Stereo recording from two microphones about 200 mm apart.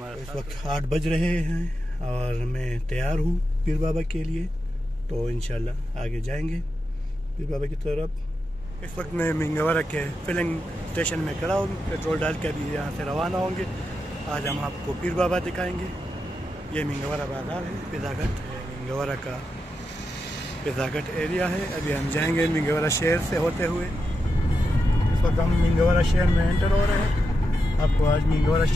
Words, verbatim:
इस वक्त आठ बज रहे हैं और मैं तैयार हूँ पीर बाबा के लिए, तो इंशाल्लाह आगे जाएंगे पीर बाबा की तरफ। इस वक्त मैं मिंगवारा के फिलिंग स्टेशन में खड़ा हूँ, पेट्रोल डाल के अभी यहाँ से रवाना होंगे। आज हम आपको पीर बाबा दिखाएंगे। ये मिंगवारा बाजार है, पिज़ाघट मिंगवारा का पिज़ाघट एरिया है। अभी हम जाएंगे मिंगवारा शहर से होते हुए। इस वक्त हम मिंगवारा शहर में एंटर हो रहे हैं। आपको आज मिंगवारा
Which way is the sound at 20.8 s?
5° left (ahead or behind).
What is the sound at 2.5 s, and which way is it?
Speech, 5° left (ahead or behind).